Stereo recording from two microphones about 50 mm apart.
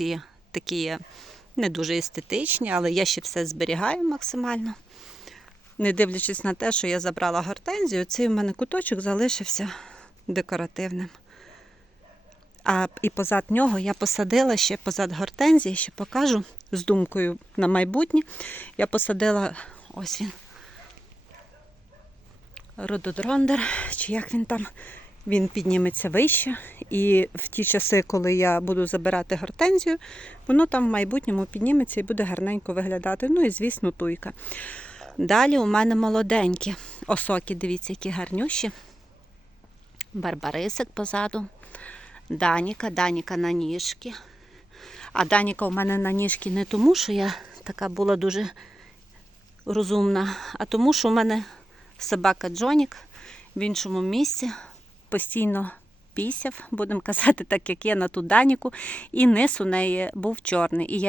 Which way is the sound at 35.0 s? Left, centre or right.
Centre.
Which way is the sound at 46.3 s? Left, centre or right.
Left.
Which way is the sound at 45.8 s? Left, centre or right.
Left.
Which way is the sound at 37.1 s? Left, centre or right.
Left.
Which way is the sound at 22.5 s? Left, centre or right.
Left.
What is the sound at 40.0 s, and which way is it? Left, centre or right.
Speech, centre.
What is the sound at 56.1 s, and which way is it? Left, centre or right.
Speech, left.